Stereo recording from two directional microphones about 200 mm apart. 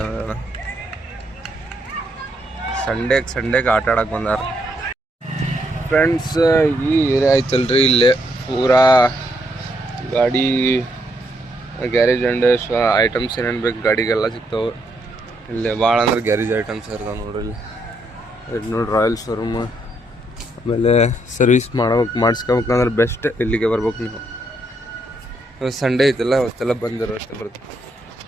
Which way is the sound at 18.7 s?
15° left (ahead or behind).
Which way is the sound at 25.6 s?
Centre (ahead or behind).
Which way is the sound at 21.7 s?
20° left (ahead or behind).